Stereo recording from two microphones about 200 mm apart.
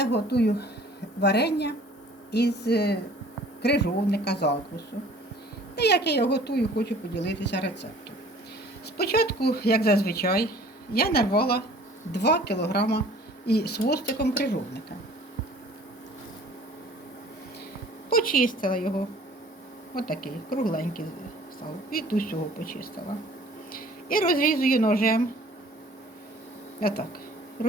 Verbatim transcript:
Я готую варення із крижовника з алкусу. Та як я його готую, хочу поділитися рецептом. Спочатку, як зазвичай, я нарвала два кілограми і з хвостиком крижовника. Почистила його. Отакий, кругленький став. Від усього почистила. І розрізую ножем. Отак.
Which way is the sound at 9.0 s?
55° left (ahead or behind).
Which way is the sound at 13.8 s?
55° left (ahead or behind).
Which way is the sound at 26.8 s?
50° left (ahead or behind).